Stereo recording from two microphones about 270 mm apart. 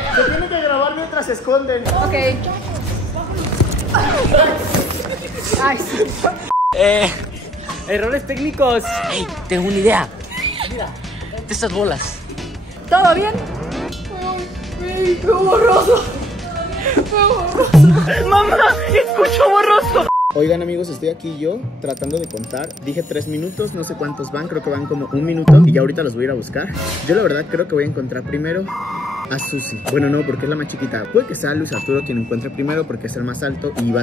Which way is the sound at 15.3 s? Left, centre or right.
Centre.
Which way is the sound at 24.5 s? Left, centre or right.
Centre.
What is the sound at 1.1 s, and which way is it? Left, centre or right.
A woman's voice, centre.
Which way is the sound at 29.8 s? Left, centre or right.
Centre.